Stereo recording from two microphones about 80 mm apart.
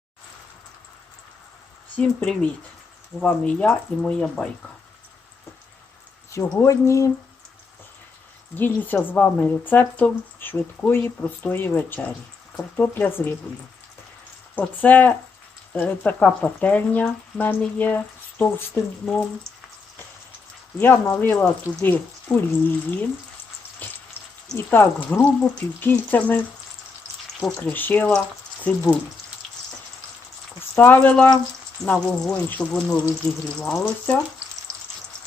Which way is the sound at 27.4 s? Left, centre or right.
Centre.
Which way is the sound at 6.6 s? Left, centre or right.
Left.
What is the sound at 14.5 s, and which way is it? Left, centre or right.
Speech, centre.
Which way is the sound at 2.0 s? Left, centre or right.
Centre.